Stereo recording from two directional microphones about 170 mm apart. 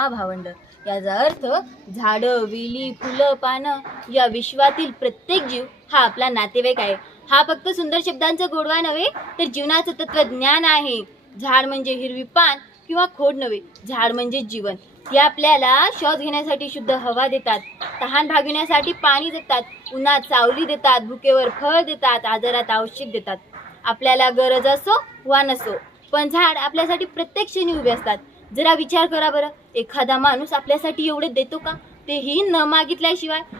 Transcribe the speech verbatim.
भावंड. याचा अर्थ झाडं, वेली, फुलं, पानं या विश्वातील प्रत्येक जीव हा आपला नातेवाईक आहे. हा फक्त सुंदर शब्दांचा गोडवा नव्हे तर जीवनाचं तत्वज्ञान आहे. झाड म्हणजे हिरवी पान किंवा खोड नव्हे, झाड म्हणजे जीवन. ते आपल्याला श्वास घेण्यासाठी शुद्ध हवा देतात, तहान भागविण्यासाठी पाणी देतात, उन्हात सावली देतात, भुकेवर फळ देतात, आजारात औषध देतात. आपल्याला गरज असो वा नसो पण झाड आपल्यासाठी प्रत्येक क्षणी उभे असतात. जरा विचार करा बरं, एखादा माणूस आपल्यासाठी एवढे देतो का, तेही न मागितल्याशिवाय.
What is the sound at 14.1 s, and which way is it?
A woman's voice, 15° left (ahead or behind).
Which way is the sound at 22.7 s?
10° left (ahead or behind).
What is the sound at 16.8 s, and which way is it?
A woman's voice, 45° left (ahead or behind).